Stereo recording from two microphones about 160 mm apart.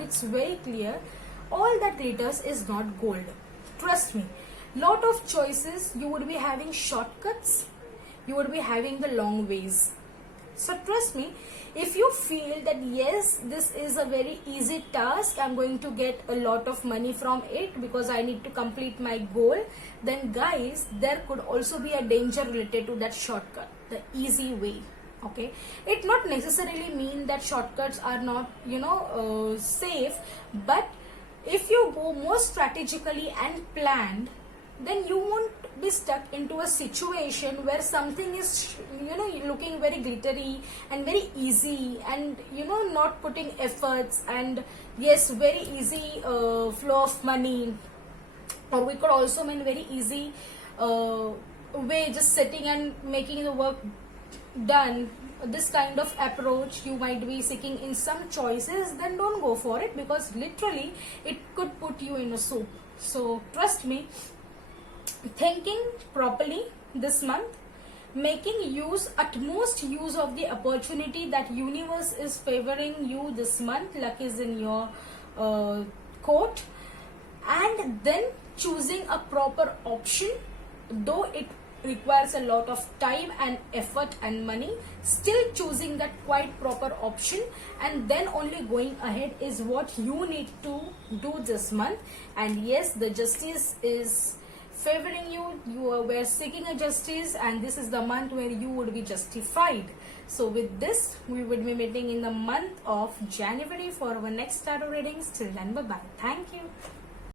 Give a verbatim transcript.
It's very clear, all that glitters is not gold. Trust me, lot of choices, you would be having shortcuts, you would be having the long ways. So trust me, if you feel that yes, this is a very easy task, I'm going to get a lot of money from it because I need to complete my goal, then guys, there could also be a danger related to that shortcut, the easy way. Okay, it not necessarily mean that shortcuts are not, you know, uh, safe, but if you go more strategically and planned, then you won't be stuck into a situation where something is, you know, looking very glittery and very easy and, you know, not putting efforts and yes, very easy uh, flow of money, or we could also mean very easy uh, way, just sitting and making the work done. This kind of approach you might be seeking in some choices, then don't go for it, because literally it could put you in a soup. So trust me, thinking properly this month, making use, utmost use of the opportunity that universe is favoring you this month, luck is in your uh, court, and then choosing a proper option, though it requires a lot of time and effort and money, still choosing that quite proper option and then only going ahead is what you need to do this month. And yes, the justice is favoring you, you were seeking a justice, and this is the month where you would be justified. So with this, we would be meeting in the month of January for our next tarot readings. Till then, bye bye. Thank you.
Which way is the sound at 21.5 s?
20° right (ahead or behind).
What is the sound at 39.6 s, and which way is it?
A woman's voice, 25° right (ahead or behind).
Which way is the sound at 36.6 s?
20° right (ahead or behind).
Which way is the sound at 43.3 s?
25° right (ahead or behind).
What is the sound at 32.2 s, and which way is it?
A woman's voice, 25° right (ahead or behind).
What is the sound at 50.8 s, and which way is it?
A woman's voice, 25° right (ahead or behind).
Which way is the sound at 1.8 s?
20° right (ahead or behind).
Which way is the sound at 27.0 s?
25° right (ahead or behind).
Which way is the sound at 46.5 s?
25° right (ahead or behind).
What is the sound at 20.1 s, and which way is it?
A woman's voice, 25° right (ahead or behind).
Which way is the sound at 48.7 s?
30° right (ahead or behind).